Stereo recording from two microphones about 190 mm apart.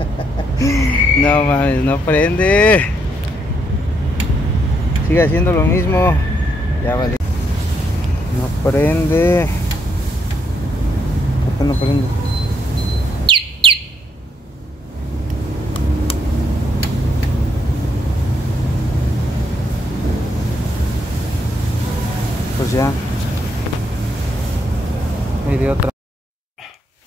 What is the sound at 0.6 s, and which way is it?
Speech, 15° left (ahead or behind).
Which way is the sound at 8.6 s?
10° left (ahead or behind).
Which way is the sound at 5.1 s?
10° left (ahead or behind).